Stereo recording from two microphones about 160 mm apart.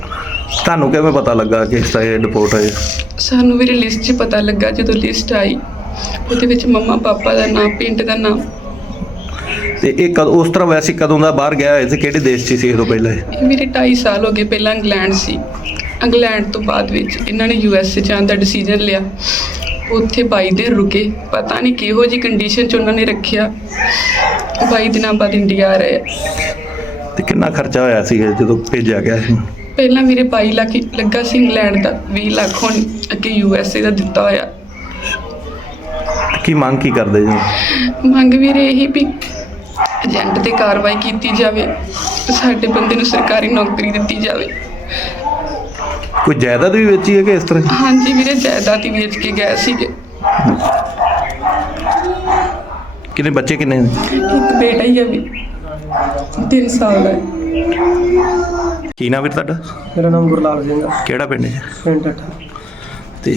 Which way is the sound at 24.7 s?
15° right (ahead or behind).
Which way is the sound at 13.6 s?
15° right (ahead or behind).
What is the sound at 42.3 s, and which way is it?
A man's voice, 15° right (ahead or behind).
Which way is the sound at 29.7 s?
15° right (ahead or behind).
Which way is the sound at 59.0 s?
Centre (ahead or behind).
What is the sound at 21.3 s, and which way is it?
A woman's voice, 20° right (ahead or behind).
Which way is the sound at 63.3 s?
5° left (ahead or behind).